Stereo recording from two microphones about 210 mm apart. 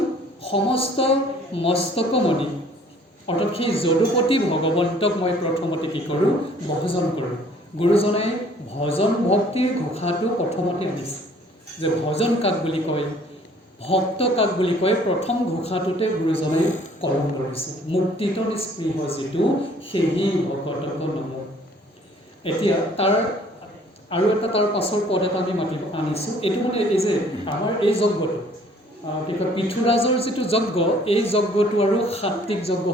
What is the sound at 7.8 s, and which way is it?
A woman's voice, 25° left (ahead or behind).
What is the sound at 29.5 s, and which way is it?
A man's voice, 25° left (ahead or behind).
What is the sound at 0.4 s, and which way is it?
A woman's voice, 25° left (ahead or behind).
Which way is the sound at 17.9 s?
25° left (ahead or behind).